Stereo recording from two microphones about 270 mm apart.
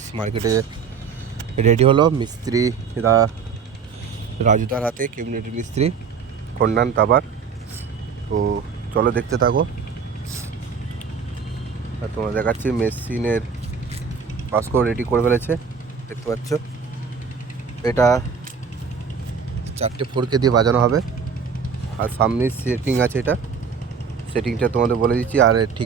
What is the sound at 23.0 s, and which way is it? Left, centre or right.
Speech, centre.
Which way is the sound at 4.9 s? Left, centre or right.
Right.